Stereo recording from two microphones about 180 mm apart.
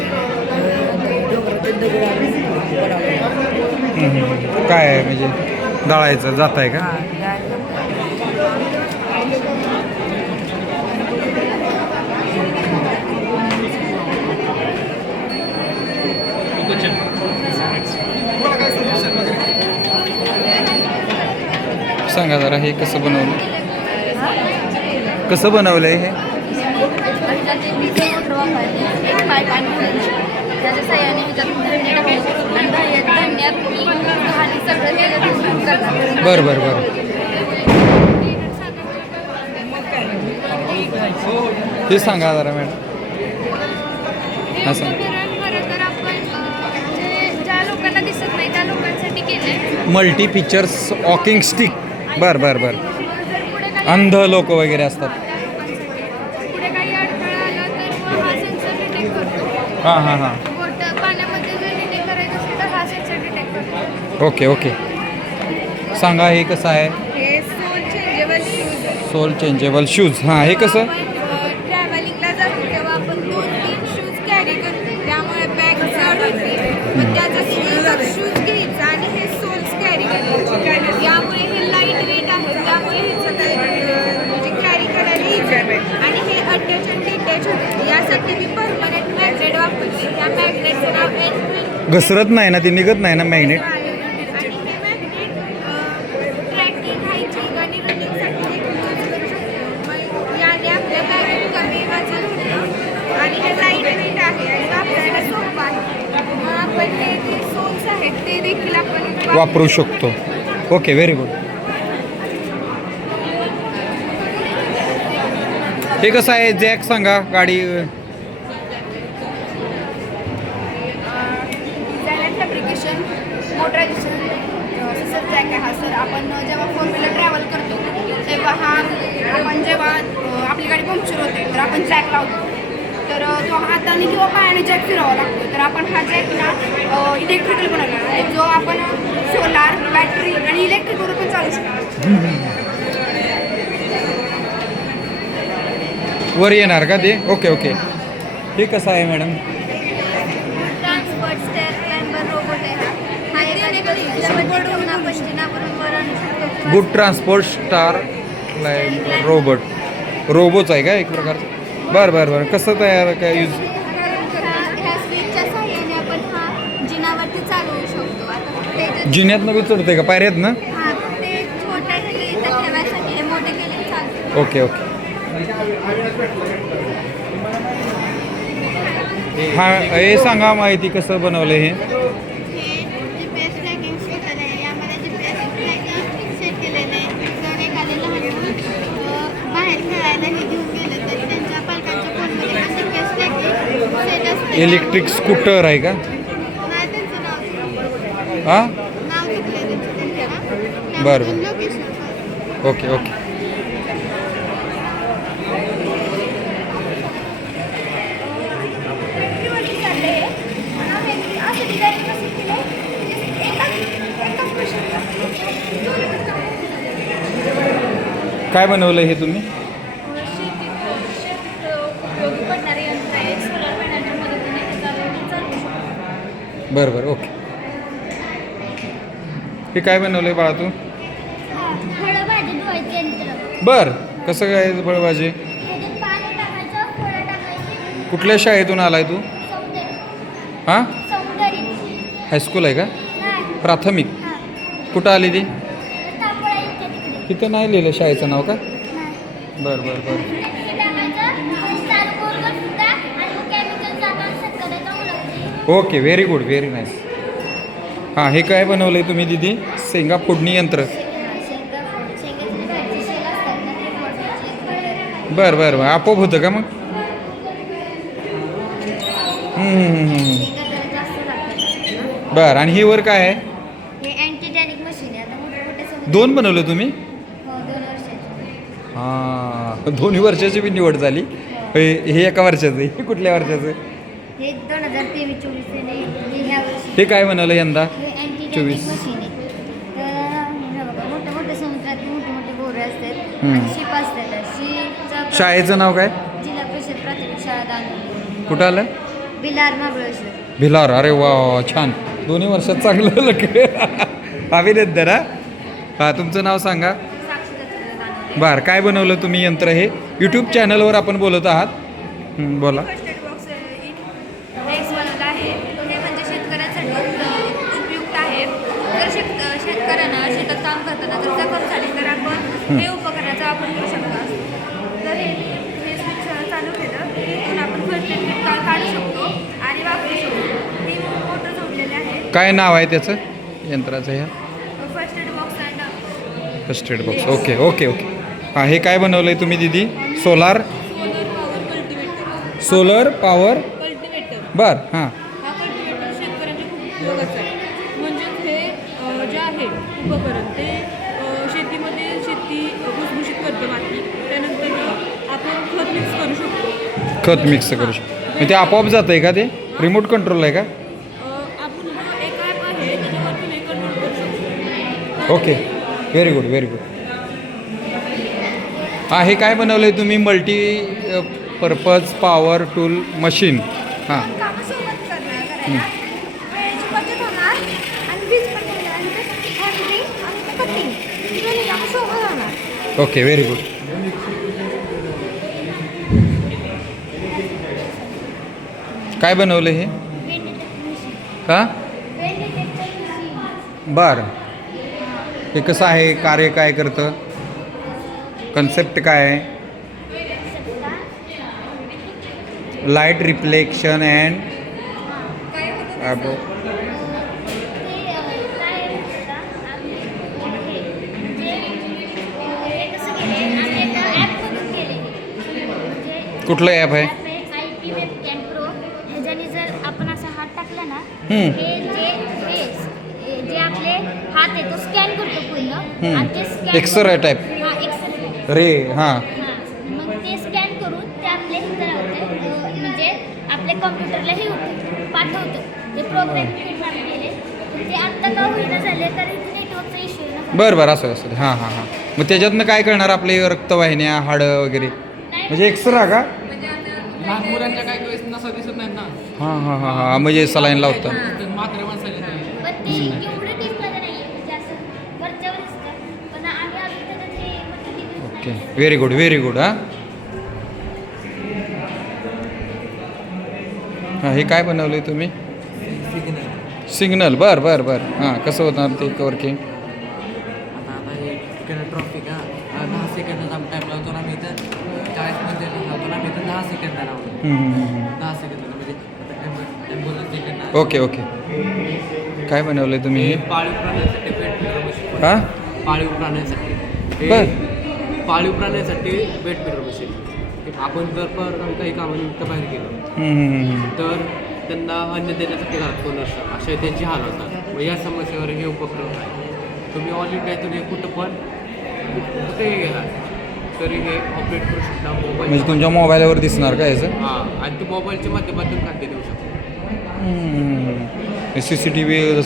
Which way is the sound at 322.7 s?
15° right (ahead or behind).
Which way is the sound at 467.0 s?
Centre (ahead or behind).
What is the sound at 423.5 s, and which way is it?
A woman's voice, 15° right (ahead or behind).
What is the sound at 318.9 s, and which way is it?
Chatter, 15° right (ahead or behind).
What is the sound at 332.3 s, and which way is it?
A man's voice, 5° right (ahead or behind).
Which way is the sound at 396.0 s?
20° right (ahead or behind).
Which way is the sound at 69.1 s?
Centre (ahead or behind).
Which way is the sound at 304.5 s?
15° right (ahead or behind).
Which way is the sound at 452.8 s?
20° right (ahead or behind).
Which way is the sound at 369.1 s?
Centre (ahead or behind).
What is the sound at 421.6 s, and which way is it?
A woman's voice, 15° right (ahead or behind).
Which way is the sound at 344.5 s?
10° left (ahead or behind).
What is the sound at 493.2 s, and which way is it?
Speech, 10° right (ahead or behind).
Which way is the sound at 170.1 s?
10° right (ahead or behind).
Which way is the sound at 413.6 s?
70° right (ahead or behind).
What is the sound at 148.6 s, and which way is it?
Speech, 15° left (ahead or behind).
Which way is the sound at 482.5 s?
Centre (ahead or behind).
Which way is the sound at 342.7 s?
30° left (ahead or behind).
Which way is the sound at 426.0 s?
Centre (ahead or behind).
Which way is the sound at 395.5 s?
25° right (ahead or behind).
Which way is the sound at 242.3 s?
5° left (ahead or behind).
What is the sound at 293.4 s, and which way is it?
A woman's voice, 25° right (ahead or behind).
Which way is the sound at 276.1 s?
Centre (ahead or behind).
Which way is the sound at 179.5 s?
10° right (ahead or behind).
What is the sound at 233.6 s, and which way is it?
A man's voice, 5° left (ahead or behind).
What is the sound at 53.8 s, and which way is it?
A man's voice, centre (ahead or behind).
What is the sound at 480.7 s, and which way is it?
A man's voice, centre (ahead or behind).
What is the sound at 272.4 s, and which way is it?
Speech, 5° left (ahead or behind).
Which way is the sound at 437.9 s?
30° right (ahead or behind).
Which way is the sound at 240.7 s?
5° left (ahead or behind).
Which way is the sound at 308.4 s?
10° right (ahead or behind).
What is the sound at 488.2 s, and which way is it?
A man's voice, 5° left (ahead or behind).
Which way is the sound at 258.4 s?
10° left (ahead or behind).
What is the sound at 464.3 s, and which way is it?
A man's voice, centre (ahead or behind).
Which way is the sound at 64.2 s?
5° right (ahead or behind).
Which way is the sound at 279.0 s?
5° left (ahead or behind).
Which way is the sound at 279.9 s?
Centre (ahead or behind).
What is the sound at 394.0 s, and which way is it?
Speech, 15° right (ahead or behind).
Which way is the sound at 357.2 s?
5° right (ahead or behind).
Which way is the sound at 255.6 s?
10° right (ahead or behind).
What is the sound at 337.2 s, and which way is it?
A man's voice, 5° left (ahead or behind).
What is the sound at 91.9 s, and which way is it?
Speech, 15° right (ahead or behind).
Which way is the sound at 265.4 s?
Centre (ahead or behind).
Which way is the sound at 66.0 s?
5° right (ahead or behind).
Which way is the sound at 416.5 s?
Centre (ahead or behind).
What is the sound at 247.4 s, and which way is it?
Speech, 35° left (ahead or behind).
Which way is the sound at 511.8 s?
10° left (ahead or behind).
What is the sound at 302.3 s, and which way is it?
A man's voice, 25° left (ahead or behind).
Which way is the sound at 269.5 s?
20° right (ahead or behind).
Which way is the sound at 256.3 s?
5° right (ahead or behind).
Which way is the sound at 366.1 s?
25° left (ahead or behind).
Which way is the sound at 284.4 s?
50° right (ahead or behind).